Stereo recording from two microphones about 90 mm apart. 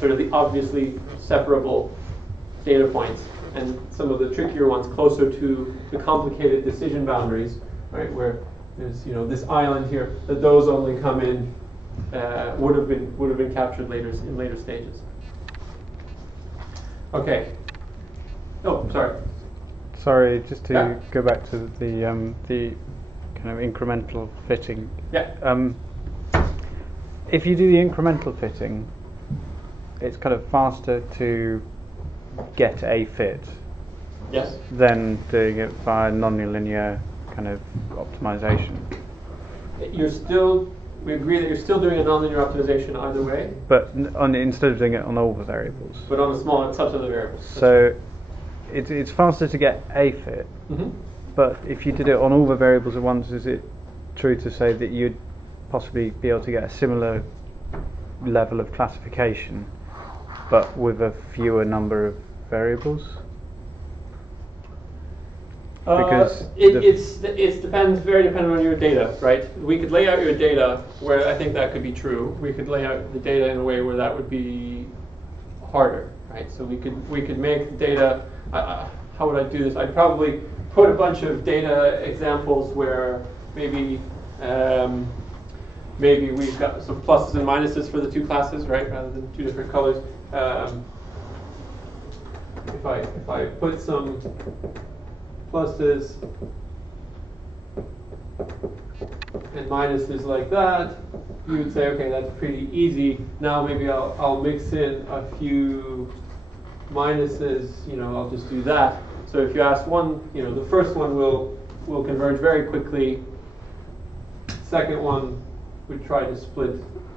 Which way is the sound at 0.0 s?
25° right (ahead or behind).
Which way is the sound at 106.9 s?
10° right (ahead or behind).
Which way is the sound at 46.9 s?
25° right (ahead or behind).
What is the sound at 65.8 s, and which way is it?
A man's voice, 20° right (ahead or behind).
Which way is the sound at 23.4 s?
30° right (ahead or behind).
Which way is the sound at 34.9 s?
25° right (ahead or behind).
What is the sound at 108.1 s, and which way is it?
A man's voice, 20° right (ahead or behind).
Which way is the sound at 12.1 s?
25° right (ahead or behind).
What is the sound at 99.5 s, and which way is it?
A man's voice, 10° right (ahead or behind).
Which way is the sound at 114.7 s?
20° right (ahead or behind).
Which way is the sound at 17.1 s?
20° right (ahead or behind).